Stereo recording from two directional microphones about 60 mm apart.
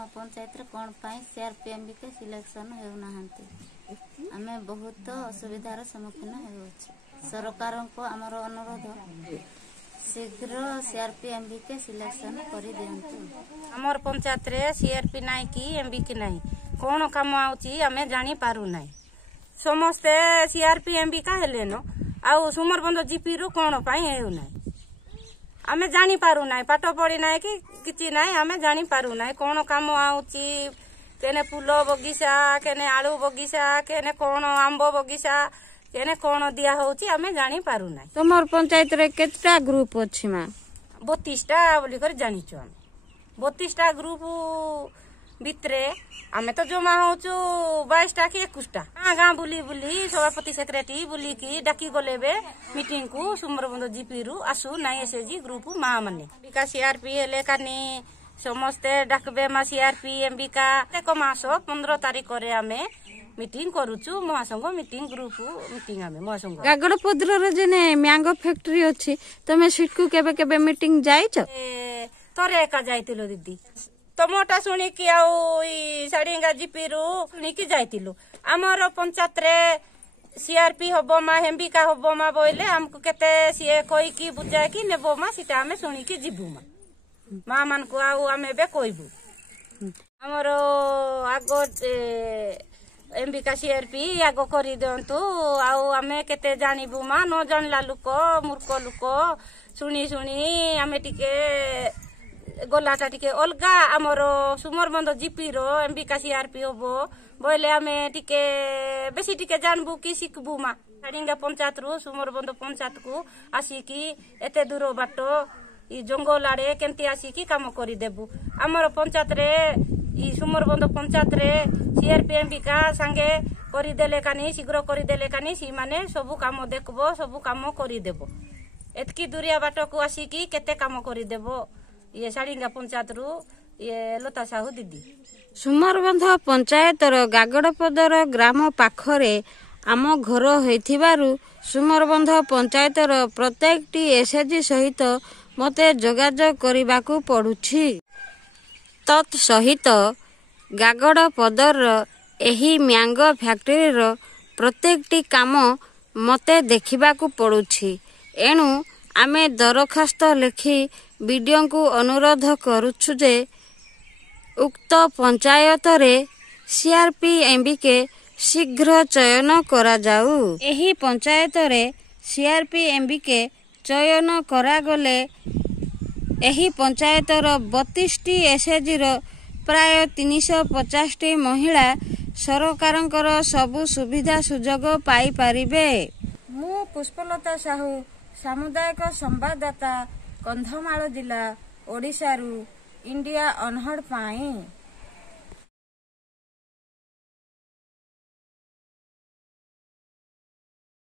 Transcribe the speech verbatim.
पंचायत रे कोन पाई सीआरपीएम के सिलेक्शन हेउना हंती आमे बहुत असुविधार सम्मुखीन हेउछि। सरकार को हमर अनुरोध शीघ्र सीआरपीएम के सिलेक्शन करि देंतु। हमर पंचायत रे सीआरपी नाही कि एमबी की नाही कोन काम आउछि आमे जानि पारु नाही। समस्ते सीआरपी एमबी का हेलेनो आउ सुमरबंद जीपी रु कोन पाई हेउ नाही आमे जानि पारु नाही। पाठ पढ़ी नाही कि किछि नाही आमे जानि पारु नाही कोन काम आउछि केने फूल बगीचा केने आलू बगीचा केने कोन आंबो बगीचा केने कोन दिया होउछि आमे जानि पारु नाही। तमर पंचायत रे केतटा ग्रुप अछि मा बत्तीस टा बोली कर जानि छु आमे बत्तीस टा ग्रुप भितरे आमे तो जमा होचु बाईस टा कि इक्कीस टा गाँ बुली बुली सभापति सेक्रेटरी बुली की डाकी गलेबे मीटिंग को सुमरबंद जीपी रु आसु नाई एसएजी ग्रुप माँ माने बिका सीआरपी हेले कानी समस्ते डाकबे मा सीआरपी एमबीका एक मास पंद्रह तारीख रे आमे मीटिंग करूचु महासंघ मीटिंग ग्रुप मीटिंग आमे महासंघ गागड़ पद्र रे जेने मैंगो फैक्ट्री अछि तमे सिट को केबे केबे मीटिंग जाइछ तोरे का जाइतिलो दीदी तमोटा सुनी कि आउ साड़ीगा जीपी रु सुनी कि जाइतिलु आमर पंचायत रे सीआरपी हबो मा हेम्बिका हबो मा बोइले हमको केते सीए कोई की बुझाय कि नेबो मा सिटा हमें सुनी कि जिबु मा मा मान को आउ हमें बे कोइबु हमर आगो एमबिका सीआरपी आगो करी दंतु आउ हमें केते जानिबु मा न जानला लोक मूर्ख लोक सुनी सुनी हमें टिके गलाटा टिके अलगा आमर सुमरबंद जीपी रो एमबिका सीआरपी हबो बोले आमे टिके बेसी टिके जानबु कि शिखबु मा साड़ीगा पंचायत रु सुमरबंद पंचायत को आसिकी एते दूर बाट इ जंगल आड़े केमती आसिकी काम करि देबु आमर पंचायत रे इ सुमरबंद पंचायत रे सीआरपी एमबिका संगे करि देले कानी शीघ्र करि देले कानी सी माने सब काम देखबो सब काम करि देबो एतकी दूरिया बाट को आसिकी केते काम करि देबो ये साड़ीगा पंचायत रु ये लता साहू दीदी सुमरबंध पंचायत रो गागड़पदर ग्राम पाखरे आम घर होइथिबारु सुमरबंध पंचायत रो प्रत्येक टी एसएजी सहित मते जोगाजोग करिबाकू पड़ुछि। तत् सहित गागड़पदर एही मैंगो फैक्ट्री रो प्रत्येक टी काम मते देखिबाकू पड़ुछि। एणु आमे दरखास्त लिखि बीडीओ को अनुरोध करुछु जे उक्त पंचायत रे सीआरपी एमबी के शीघ्र चयन करा जाऊ। एही पंचायत रे सीआरपी एमबी के चयन करा गले एही पंचायत रो बत्तीस टी एसएजी रो प्राय तीन सौ पचास टी महिला सरकारंकर सबु सुविधा सुजोग पाई पारिबे। मु पुष्पलता साहू सामुदायिक संवाददाता कंधमाल जिला ओडिशा रु इंडिया अनहड़ पाई।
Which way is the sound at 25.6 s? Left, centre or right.
Left.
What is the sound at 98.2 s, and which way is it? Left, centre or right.
Speech, left.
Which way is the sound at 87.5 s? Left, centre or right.
Left.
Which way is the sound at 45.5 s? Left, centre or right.
Left.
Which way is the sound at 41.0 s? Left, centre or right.
Left.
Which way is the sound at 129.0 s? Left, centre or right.
Centre.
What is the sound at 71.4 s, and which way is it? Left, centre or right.
A woman's voice, left.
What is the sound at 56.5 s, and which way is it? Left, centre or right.
Speech, centre.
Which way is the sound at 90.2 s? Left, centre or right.
Centre.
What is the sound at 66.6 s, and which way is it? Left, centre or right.
Speech, centre.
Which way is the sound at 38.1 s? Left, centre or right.
Centre.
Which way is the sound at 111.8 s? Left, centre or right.
Left.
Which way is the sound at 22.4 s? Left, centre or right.
Left.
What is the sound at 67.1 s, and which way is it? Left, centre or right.
Speech, centre.